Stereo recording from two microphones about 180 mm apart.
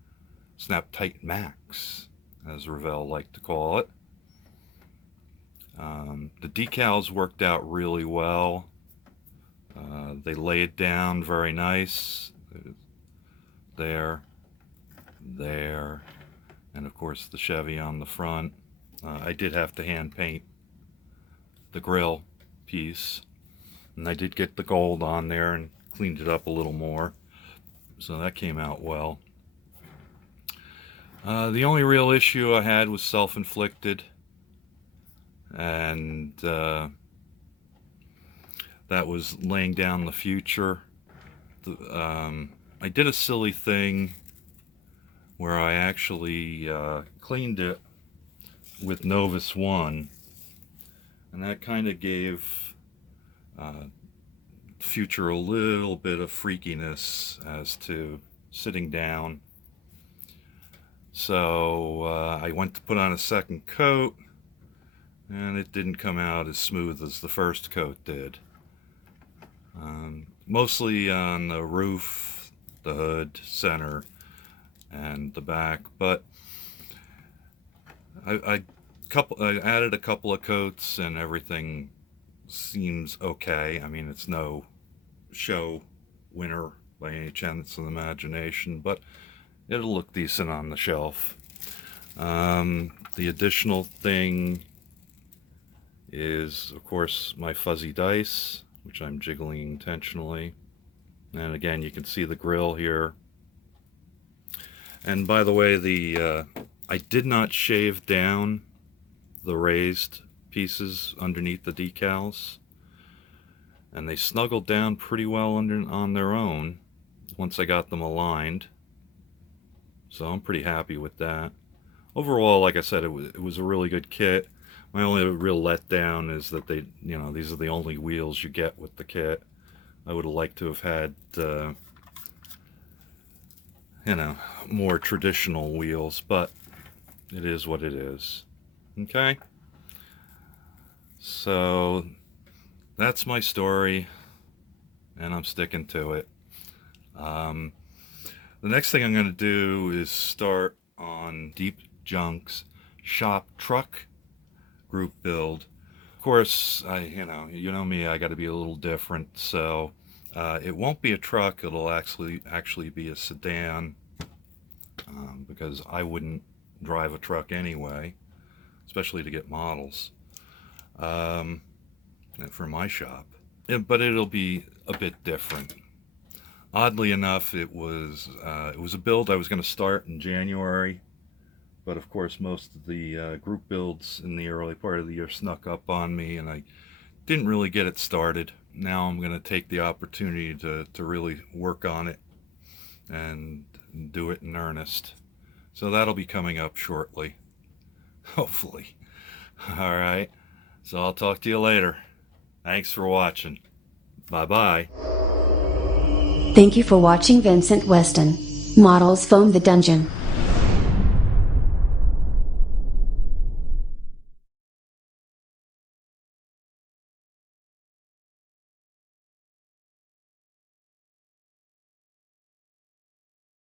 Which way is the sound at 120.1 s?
35° left (ahead or behind).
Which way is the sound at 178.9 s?
50° left (ahead or behind).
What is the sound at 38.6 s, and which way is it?
Speech, 50° left (ahead or behind).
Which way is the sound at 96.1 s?
35° left (ahead or behind).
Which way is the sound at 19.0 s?
45° left (ahead or behind).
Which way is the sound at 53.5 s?
45° left (ahead or behind).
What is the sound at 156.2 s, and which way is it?
Speech, 35° left (ahead or behind).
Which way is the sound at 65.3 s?
50° left (ahead or behind).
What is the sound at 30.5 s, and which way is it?
Speech, 35° left (ahead or behind).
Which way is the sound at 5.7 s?
30° left (ahead or behind).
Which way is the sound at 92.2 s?
60° left (ahead or behind).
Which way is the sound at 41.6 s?
50° left (ahead or behind).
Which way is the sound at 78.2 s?
50° left (ahead or behind).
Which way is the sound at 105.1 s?
50° left (ahead or behind).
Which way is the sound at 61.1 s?
40° left (ahead or behind).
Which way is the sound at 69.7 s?
45° left (ahead or behind).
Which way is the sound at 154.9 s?
55° left (ahead or behind).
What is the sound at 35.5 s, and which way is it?
Speech, 35° left (ahead or behind).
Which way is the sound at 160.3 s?
50° left (ahead or behind).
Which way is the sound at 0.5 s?
35° left (ahead or behind).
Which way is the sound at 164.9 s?
30° left (ahead or behind).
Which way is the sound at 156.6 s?
35° left (ahead or behind).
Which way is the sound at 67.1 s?
50° left (ahead or behind).